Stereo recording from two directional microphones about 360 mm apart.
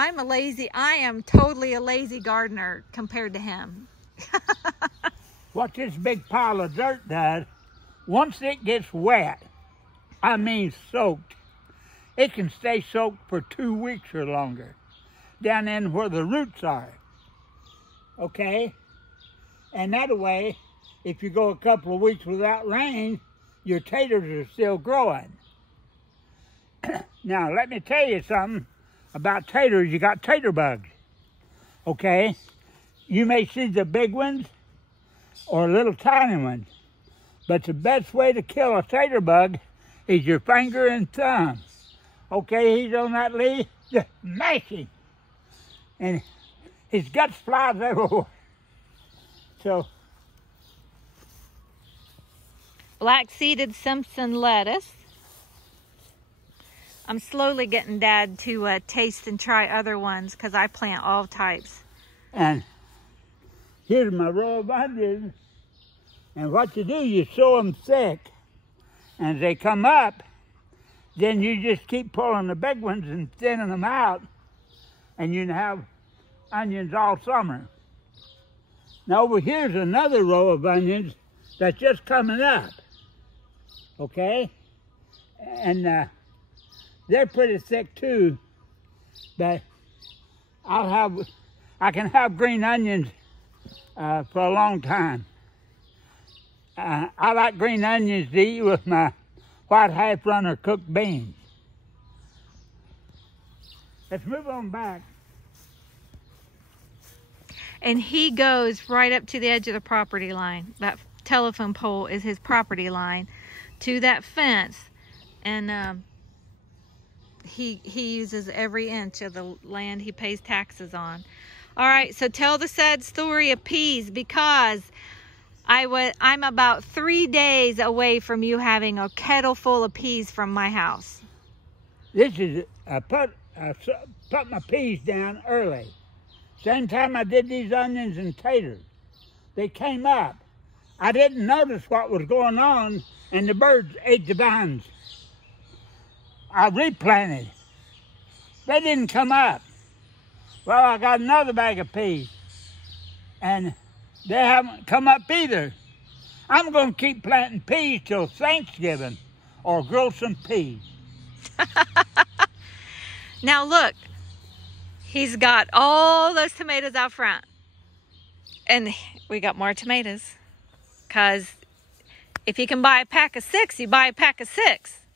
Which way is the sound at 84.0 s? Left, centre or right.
Left.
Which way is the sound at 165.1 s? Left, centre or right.
Centre.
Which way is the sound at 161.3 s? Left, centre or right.
Centre.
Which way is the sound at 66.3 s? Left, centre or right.
Centre.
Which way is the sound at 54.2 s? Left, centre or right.
Centre.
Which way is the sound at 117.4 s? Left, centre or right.
Centre.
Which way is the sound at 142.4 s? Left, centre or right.
Left.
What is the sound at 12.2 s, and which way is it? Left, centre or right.
Speech, centre.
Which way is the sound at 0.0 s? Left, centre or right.
Centre.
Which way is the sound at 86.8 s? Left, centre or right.
Left.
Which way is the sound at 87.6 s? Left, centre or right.
Left.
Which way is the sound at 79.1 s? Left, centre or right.
Centre.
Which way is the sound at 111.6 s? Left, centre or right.
Centre.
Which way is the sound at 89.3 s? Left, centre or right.
Centre.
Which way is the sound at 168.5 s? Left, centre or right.
Centre.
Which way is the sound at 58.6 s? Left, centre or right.
Centre.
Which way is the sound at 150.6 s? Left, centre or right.
Centre.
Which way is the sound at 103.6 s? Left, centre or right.
Centre.